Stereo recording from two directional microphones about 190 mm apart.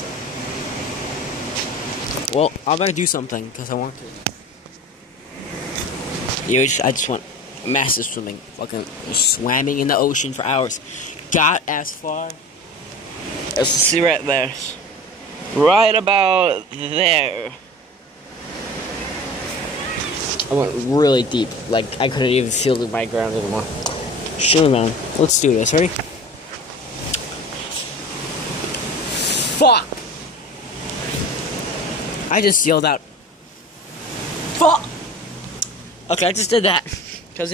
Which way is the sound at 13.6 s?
15° left (ahead or behind).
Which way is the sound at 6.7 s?
40° left (ahead or behind).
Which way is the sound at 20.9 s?
20° left (ahead or behind).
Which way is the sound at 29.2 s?
65° left (ahead or behind).